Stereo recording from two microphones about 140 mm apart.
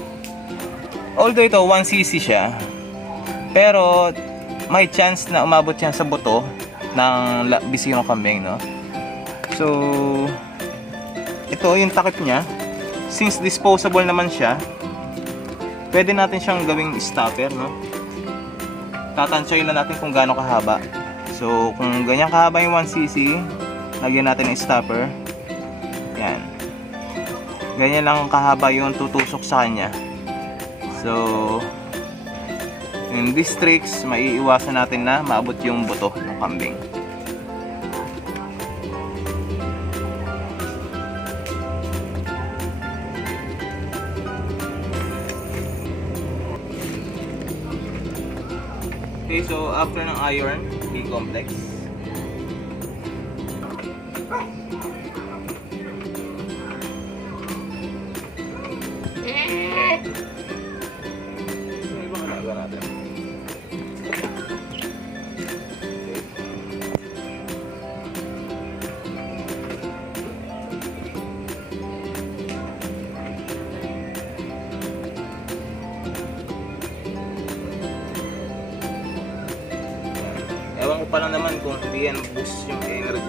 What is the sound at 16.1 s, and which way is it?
Speech, centre (ahead or behind).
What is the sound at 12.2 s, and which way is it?
Speech, 10° left (ahead or behind).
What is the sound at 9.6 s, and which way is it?
Speech, 35° left (ahead or behind).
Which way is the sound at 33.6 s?
10° left (ahead or behind).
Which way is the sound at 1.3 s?
35° left (ahead or behind).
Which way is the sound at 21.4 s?
25° left (ahead or behind).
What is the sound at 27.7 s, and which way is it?
Speech, 25° left (ahead or behind).